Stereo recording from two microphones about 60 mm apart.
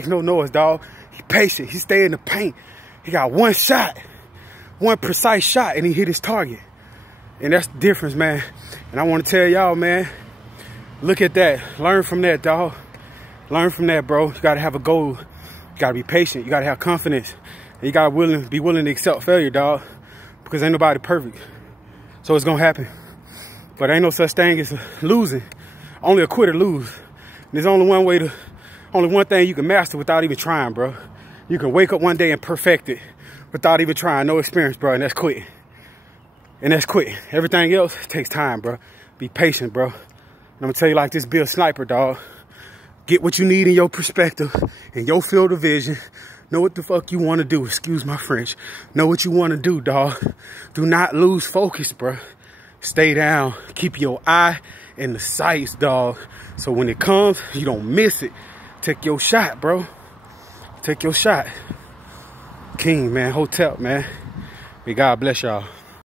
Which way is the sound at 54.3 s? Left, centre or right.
Centre.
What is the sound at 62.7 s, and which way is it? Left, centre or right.
Speech, right.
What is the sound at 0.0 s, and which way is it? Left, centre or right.
Speech, right.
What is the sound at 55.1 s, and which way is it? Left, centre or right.
Speech, right.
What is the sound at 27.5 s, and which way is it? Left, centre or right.
Speech, right.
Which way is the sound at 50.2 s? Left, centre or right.
Right.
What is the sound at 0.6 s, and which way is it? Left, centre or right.
Speech, right.